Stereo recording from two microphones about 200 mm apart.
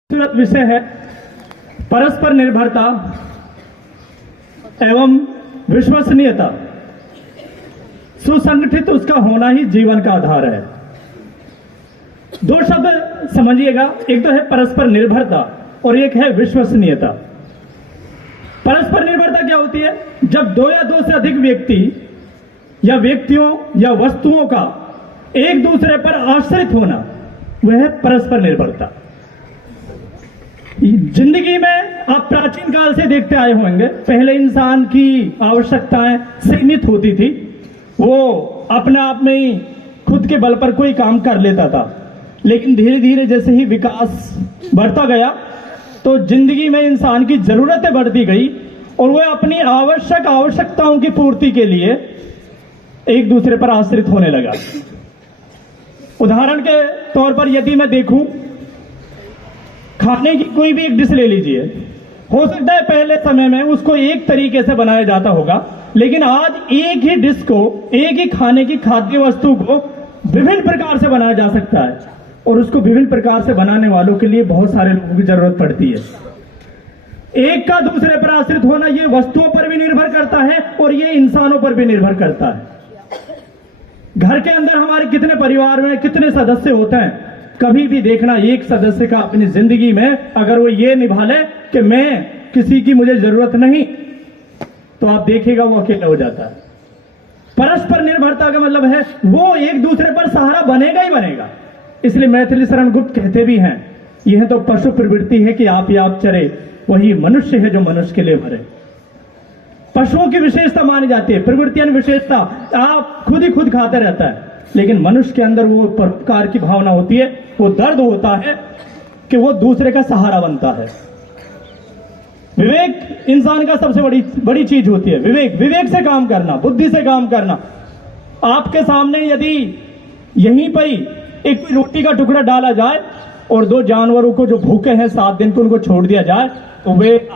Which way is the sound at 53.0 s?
40° left (ahead or behind).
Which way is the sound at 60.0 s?
40° left (ahead or behind).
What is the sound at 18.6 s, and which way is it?
A woman's voice, 45° left (ahead or behind).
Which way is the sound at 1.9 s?
45° left (ahead or behind).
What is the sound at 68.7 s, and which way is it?
A man's voice, 40° left (ahead or behind).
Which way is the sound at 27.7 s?
45° left (ahead or behind).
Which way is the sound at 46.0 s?
40° left (ahead or behind).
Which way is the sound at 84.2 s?
45° left (ahead or behind).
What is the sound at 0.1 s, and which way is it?
A woman's voice, 45° left (ahead or behind).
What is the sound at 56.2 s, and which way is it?
A man's voice, 40° left (ahead or behind).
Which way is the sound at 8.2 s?
45° left (ahead or behind).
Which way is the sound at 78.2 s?
45° left (ahead or behind).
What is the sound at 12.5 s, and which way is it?
A woman's voice, 45° left (ahead or behind).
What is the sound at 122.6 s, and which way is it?
A man's voice, 40° left (ahead or behind).